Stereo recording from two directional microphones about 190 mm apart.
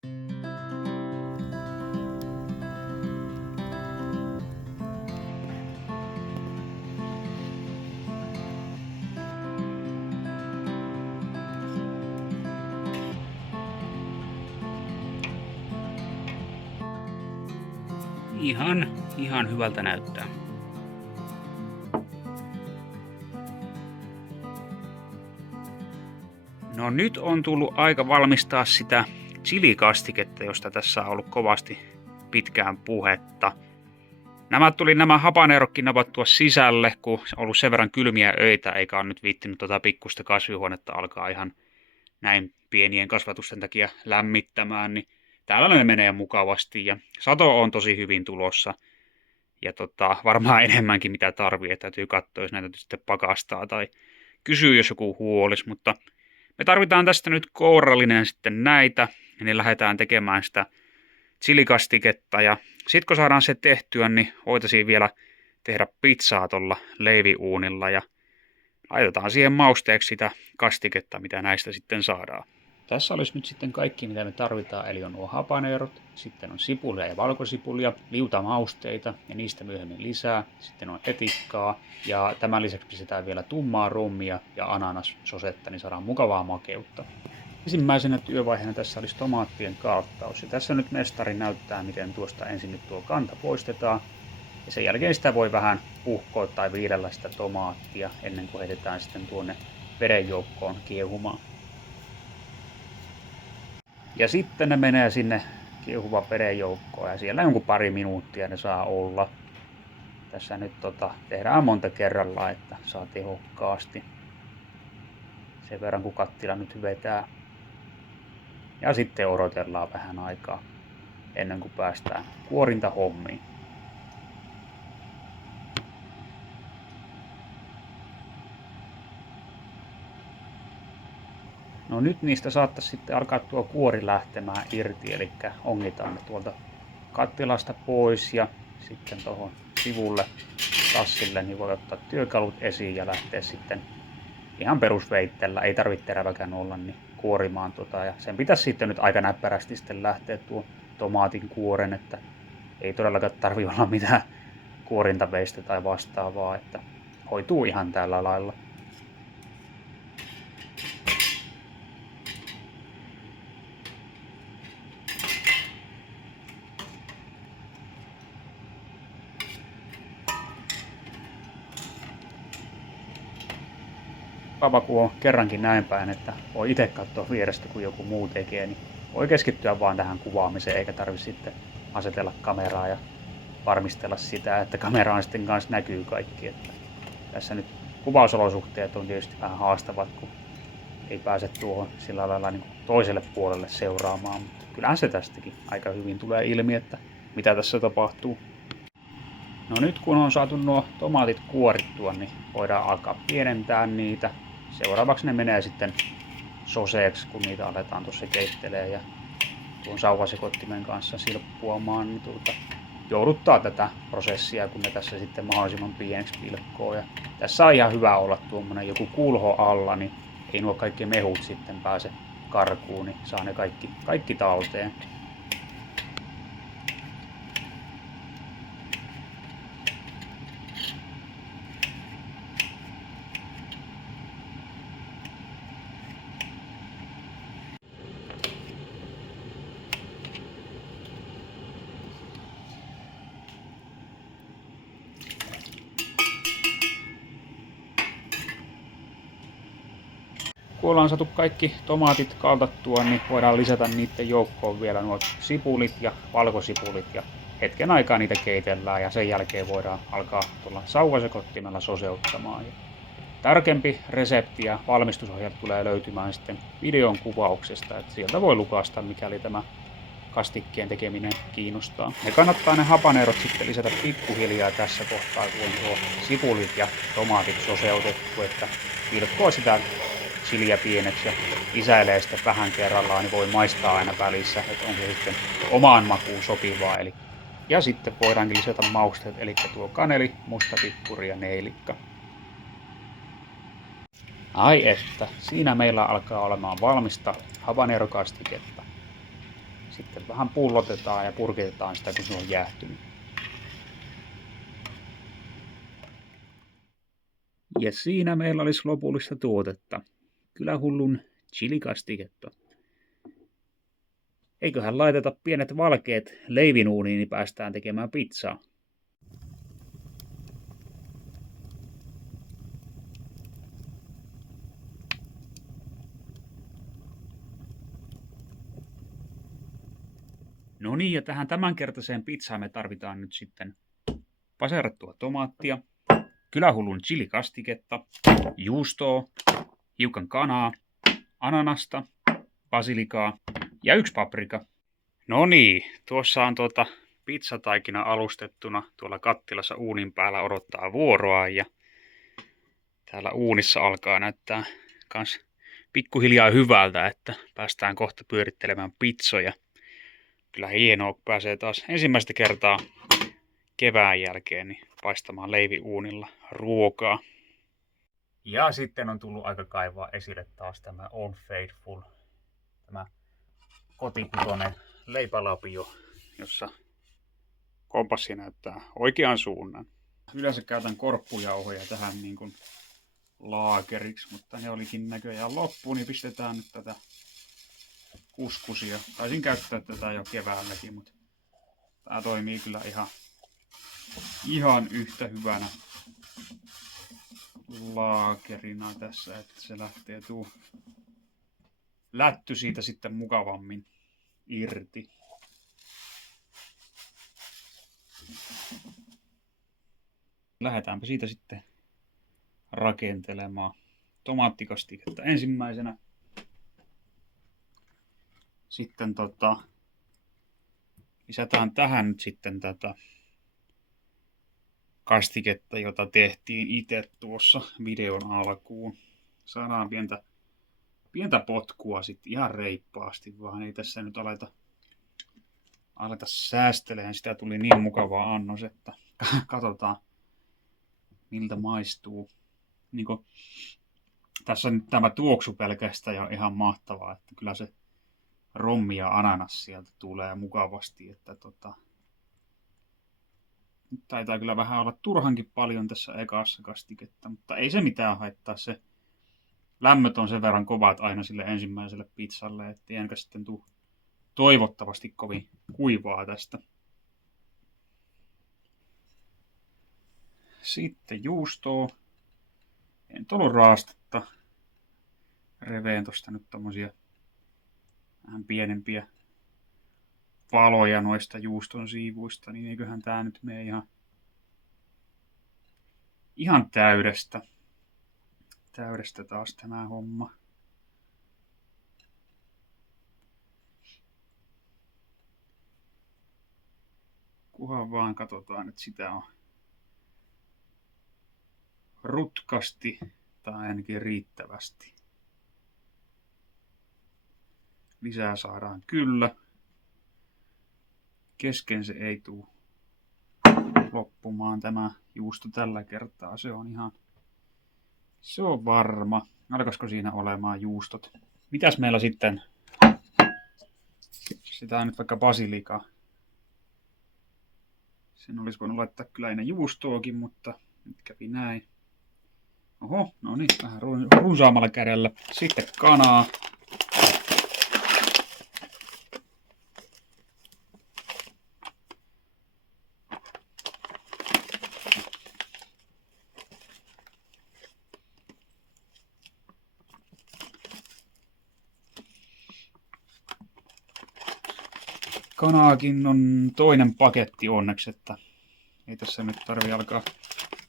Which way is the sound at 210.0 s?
15° left (ahead or behind).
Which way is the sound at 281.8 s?
10° left (ahead or behind).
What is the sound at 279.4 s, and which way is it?
Speech, 20° left (ahead or behind).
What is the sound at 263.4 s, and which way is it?
Speech, 15° left (ahead or behind).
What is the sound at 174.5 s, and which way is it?
Speech, 20° left (ahead or behind).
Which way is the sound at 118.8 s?
15° left (ahead or behind).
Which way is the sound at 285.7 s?
20° left (ahead or behind).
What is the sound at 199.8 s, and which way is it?
Speech, 20° left (ahead or behind).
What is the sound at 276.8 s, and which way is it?
Speech, 20° left (ahead or behind).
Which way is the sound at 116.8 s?
15° left (ahead or behind).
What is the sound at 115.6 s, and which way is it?
Speech, 10° left (ahead or behind).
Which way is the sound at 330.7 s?
10° right (ahead or behind).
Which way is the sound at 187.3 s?
15° left (ahead or behind).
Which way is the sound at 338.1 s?
5° left (ahead or behind).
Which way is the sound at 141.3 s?
10° left (ahead or behind).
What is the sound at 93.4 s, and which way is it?
Speech, 15° left (ahead or behind).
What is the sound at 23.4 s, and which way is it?
Music, centre (ahead or behind).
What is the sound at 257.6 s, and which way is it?
Speech, 15° left (ahead or behind).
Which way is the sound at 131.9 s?
15° left (ahead or behind).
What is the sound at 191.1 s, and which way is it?
Speech, 15° left (ahead or behind).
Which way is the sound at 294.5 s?
25° left (ahead or behind).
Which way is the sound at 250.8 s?
25° left (ahead or behind).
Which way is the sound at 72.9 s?
30° left (ahead or behind).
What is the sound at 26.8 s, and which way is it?
Speech, 10° right (ahead or behind).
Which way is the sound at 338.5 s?
10° right (ahead or behind).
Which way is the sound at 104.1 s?
15° left (ahead or behind).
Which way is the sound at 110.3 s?
15° left (ahead or behind).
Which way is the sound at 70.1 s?
15° right (ahead or behind).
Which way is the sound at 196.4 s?
20° left (ahead or behind).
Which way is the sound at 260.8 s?
15° left (ahead or behind).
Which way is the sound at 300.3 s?
20° left (ahead or behind).